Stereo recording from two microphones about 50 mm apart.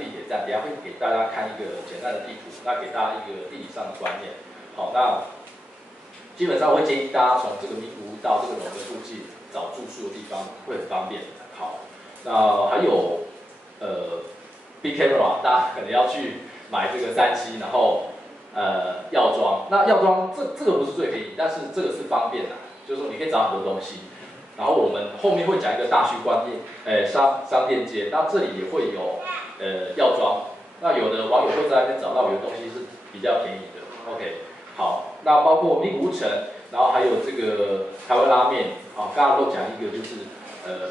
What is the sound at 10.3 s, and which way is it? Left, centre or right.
Speech, centre.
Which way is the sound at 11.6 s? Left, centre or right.
Centre.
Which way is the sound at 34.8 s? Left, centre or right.
Centre.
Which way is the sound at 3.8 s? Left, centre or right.
Centre.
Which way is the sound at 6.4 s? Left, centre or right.
Centre.